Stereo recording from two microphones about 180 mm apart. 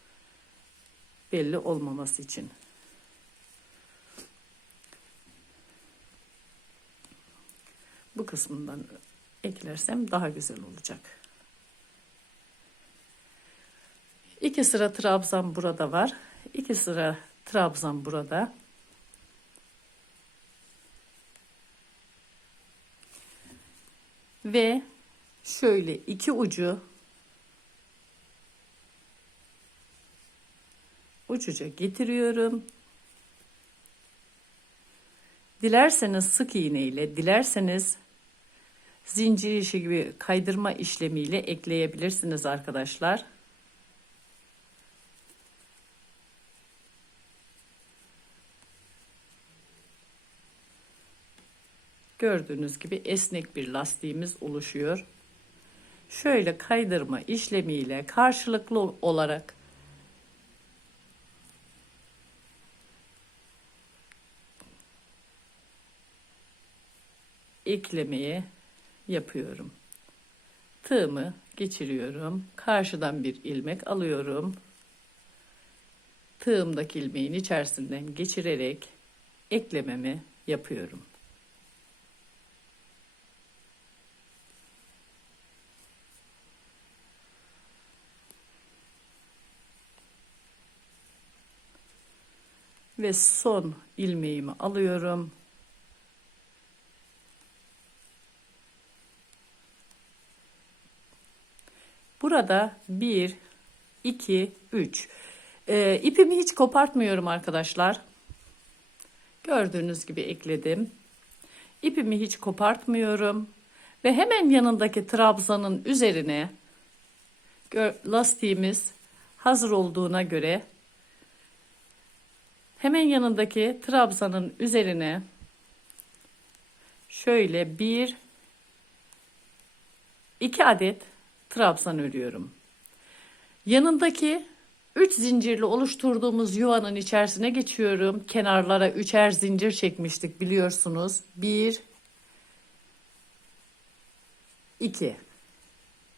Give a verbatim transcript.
belli olmaması için. Bu kısmından eklersem daha güzel olacak. İki sıra trabzan burada var. İki sıra trabzan burada. Ve şöyle iki ucu ucuca getiriyorum. Dilerseniz sık iğne ile, dilerseniz zincir işi gibi kaydırma işlemiyle ekleyebilirsiniz arkadaşlar. Gördüğünüz gibi esnek bir lastiğimiz oluşuyor. Şöyle kaydırma işlemiyle karşılıklı olarak eklemeyi yapıyorum. Tığımı geçiriyorum. Karşıdan bir ilmek alıyorum. Tığımdaki ilmeğin içerisinden geçirerek eklememi yapıyorum. Ve son ilmeğimi alıyorum. Burada bir, iki, üç. Ee, ipimi hiç kopartmıyorum arkadaşlar. Gördüğünüz gibi ekledim. İpimi hiç kopartmıyorum. Ve hemen yanındaki trabzanın üzerine lastiğimiz hazır olduğuna göre hemen yanındaki trabzanın üzerine şöyle bir, iki adet trabzan örüyorum. Yanındaki üç zincirli oluşturduğumuz yuvanın içerisine geçiyorum. Kenarlara üçer zincir çekmiştik biliyorsunuz. bir, iki.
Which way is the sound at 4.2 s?
10° right (ahead or behind).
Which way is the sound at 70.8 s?
10° right (ahead or behind).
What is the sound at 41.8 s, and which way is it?
Speech, 10° right (ahead or behind).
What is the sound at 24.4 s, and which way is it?
Speech, centre (ahead or behind).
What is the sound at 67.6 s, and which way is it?
Speech, 10° right (ahead or behind).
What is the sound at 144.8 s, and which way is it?
Speech, 15° right (ahead or behind).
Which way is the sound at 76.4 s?
5° right (ahead or behind).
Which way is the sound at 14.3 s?
Centre (ahead or behind).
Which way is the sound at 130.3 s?
10° right (ahead or behind).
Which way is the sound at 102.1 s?
10° right (ahead or behind).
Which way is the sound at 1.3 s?
10° right (ahead or behind).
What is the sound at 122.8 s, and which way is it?
Speech, 5° right (ahead or behind).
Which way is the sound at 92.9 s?
10° right (ahead or behind).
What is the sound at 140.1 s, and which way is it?
Speech, 15° right (ahead or behind).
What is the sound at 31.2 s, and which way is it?
Speech, 15° right (ahead or behind).